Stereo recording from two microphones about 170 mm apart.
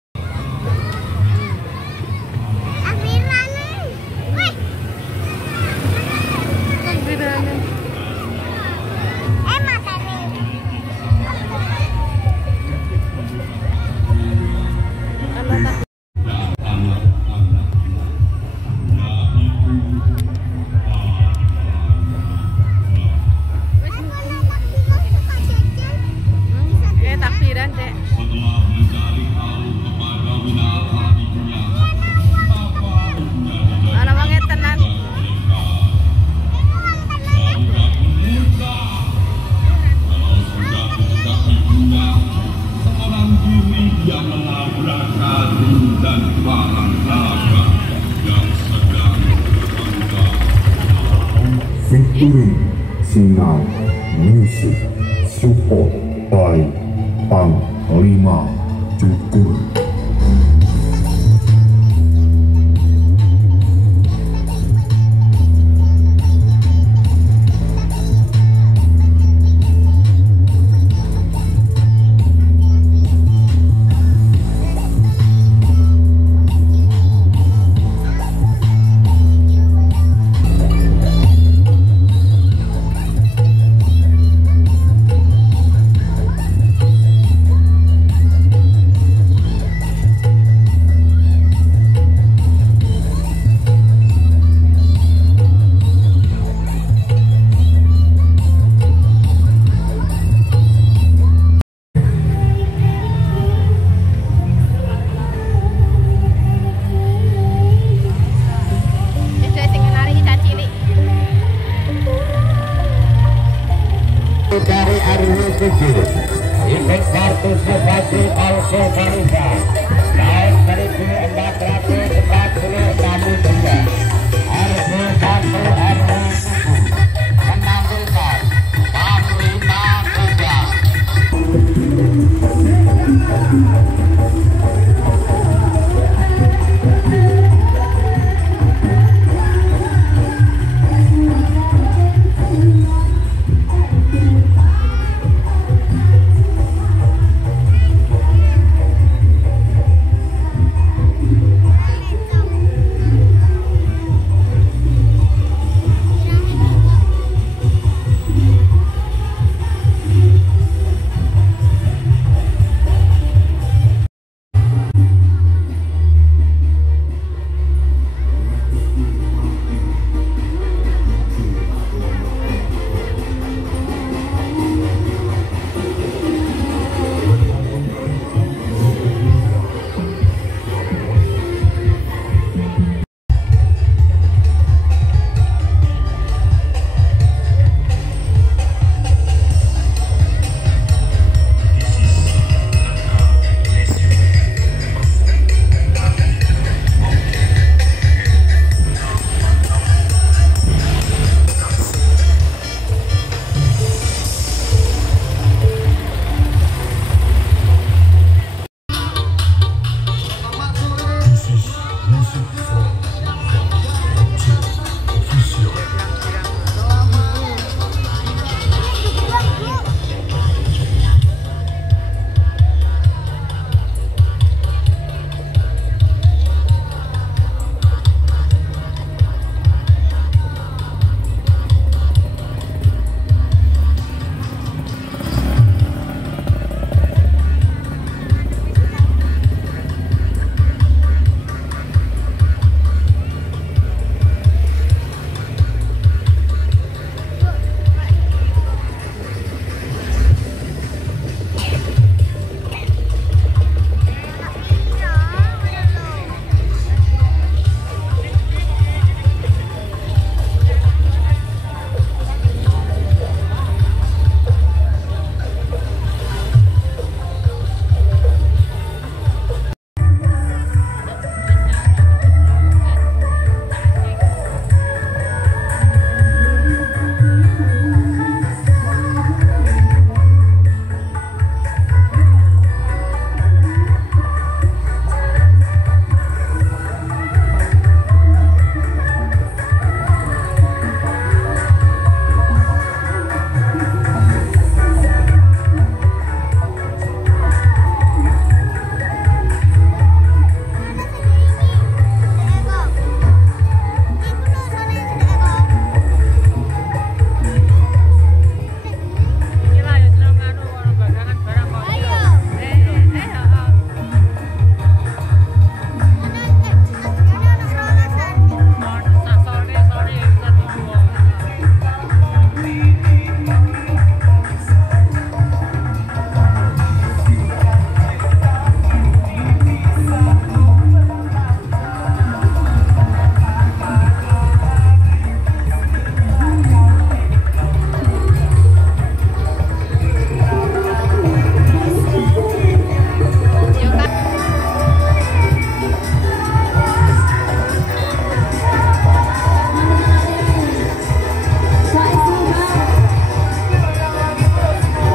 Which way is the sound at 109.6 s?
5° left (ahead or behind).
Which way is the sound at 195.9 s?
65° right (ahead or behind).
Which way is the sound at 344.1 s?
45° left (ahead or behind).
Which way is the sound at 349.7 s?
40° left (ahead or behind).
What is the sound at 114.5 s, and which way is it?
Music, 25° left (ahead or behind).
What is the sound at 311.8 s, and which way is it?
Music, 30° right (ahead or behind).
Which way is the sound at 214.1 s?
20° left (ahead or behind).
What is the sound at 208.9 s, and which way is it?
Music, 25° left (ahead or behind).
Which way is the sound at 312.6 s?
5° right (ahead or behind).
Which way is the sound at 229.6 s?
20° left (ahead or behind).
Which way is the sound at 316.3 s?
30° right (ahead or behind).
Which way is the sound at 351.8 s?
45° left (ahead or behind).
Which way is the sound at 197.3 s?
75° right (ahead or behind).